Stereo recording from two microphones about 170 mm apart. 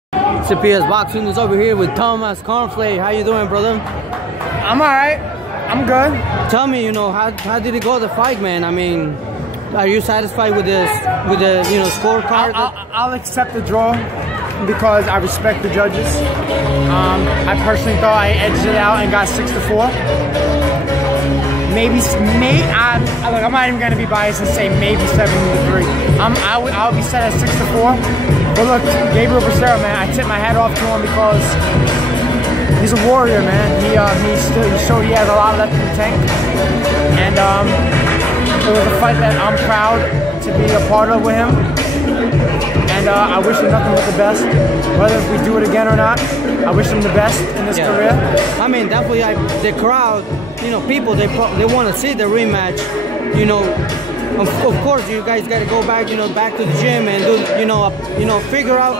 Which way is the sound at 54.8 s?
40° right (ahead or behind).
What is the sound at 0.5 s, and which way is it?
A man's voice, 15° right (ahead or behind).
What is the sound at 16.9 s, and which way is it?
Speech, centre (ahead or behind).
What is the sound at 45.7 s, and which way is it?
Speech, 5° right (ahead or behind).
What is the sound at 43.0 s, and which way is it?
Speech, 5° right (ahead or behind).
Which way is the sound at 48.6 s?
40° right (ahead or behind).